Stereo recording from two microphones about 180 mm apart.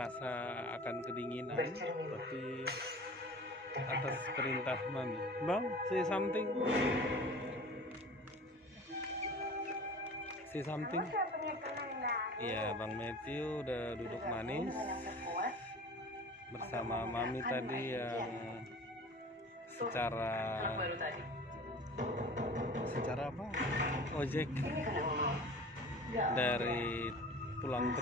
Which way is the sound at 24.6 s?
45° right (ahead or behind).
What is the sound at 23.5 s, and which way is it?
Speech, 45° right (ahead or behind).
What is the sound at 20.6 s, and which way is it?
Speech, 45° right (ahead or behind).